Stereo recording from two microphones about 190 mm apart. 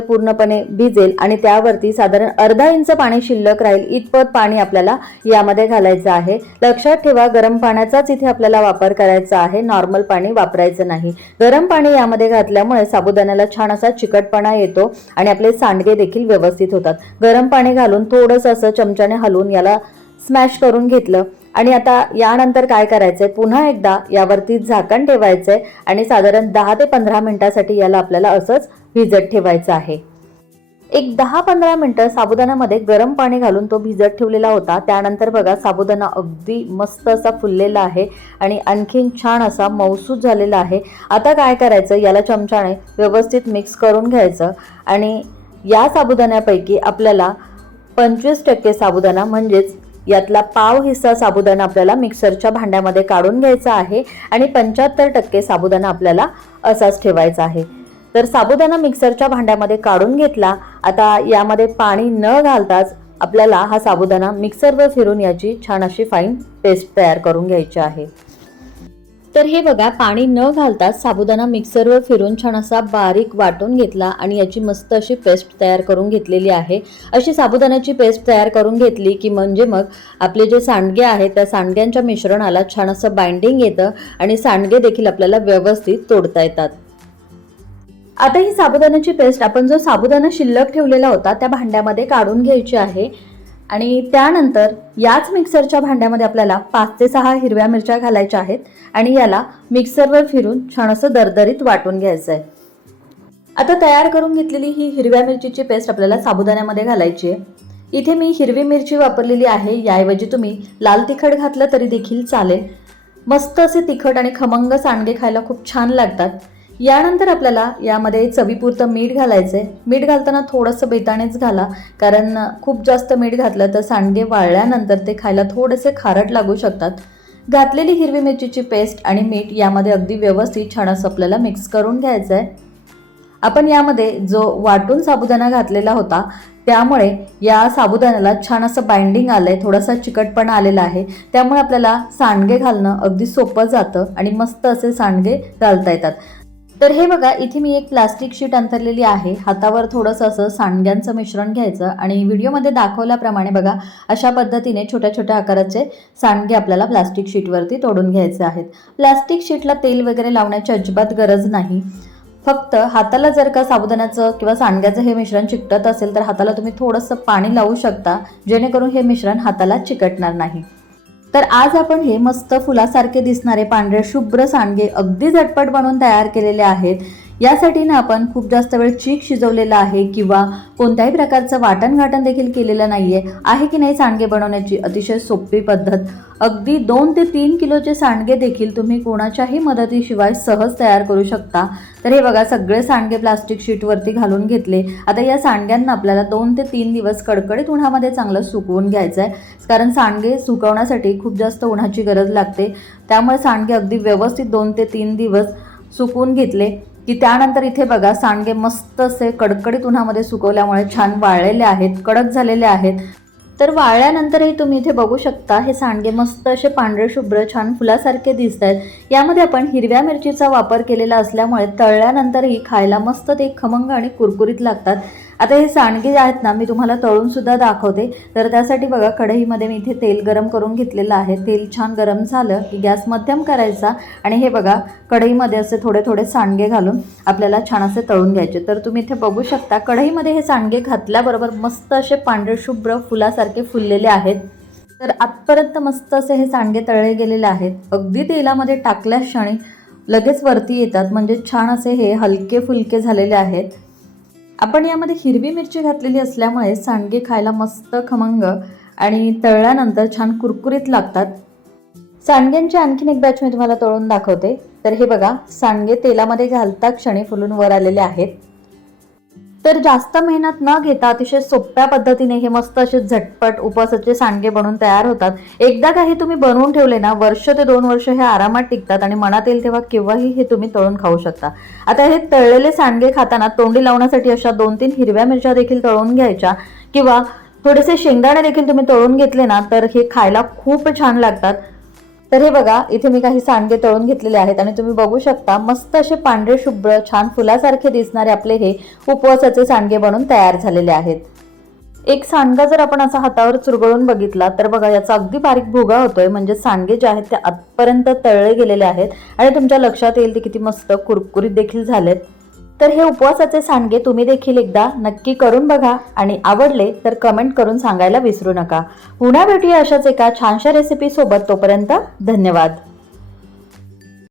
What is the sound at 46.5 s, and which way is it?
A woman's voice, 15° left (ahead or behind).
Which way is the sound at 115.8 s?
20° left (ahead or behind).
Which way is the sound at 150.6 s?
20° left (ahead or behind).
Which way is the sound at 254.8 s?
15° left (ahead or behind).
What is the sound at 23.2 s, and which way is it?
A woman's voice, 10° left (ahead or behind).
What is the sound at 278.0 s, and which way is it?
A woman's voice, 15° left (ahead or behind).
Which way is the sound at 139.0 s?
15° left (ahead or behind).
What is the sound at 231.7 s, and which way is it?
A woman's voice, 10° left (ahead or behind).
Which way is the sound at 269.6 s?
20° left (ahead or behind).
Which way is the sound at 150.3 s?
Centre (ahead or behind).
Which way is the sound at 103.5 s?
20° left (ahead or behind).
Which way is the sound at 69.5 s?
35° left (ahead or behind).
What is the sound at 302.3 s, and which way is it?
A woman's voice, 10° left (ahead or behind).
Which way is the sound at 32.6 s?
10° right (ahead or behind).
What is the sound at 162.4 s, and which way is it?
A woman's voice, 15° left (ahead or behind).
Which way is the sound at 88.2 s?
10° left (ahead or behind).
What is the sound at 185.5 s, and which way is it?
A woman's voice, 10° left (ahead or behind).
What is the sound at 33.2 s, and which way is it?
A woman's voice, 10° left (ahead or behind).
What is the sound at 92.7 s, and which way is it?
A woman's voice, 10° left (ahead or behind).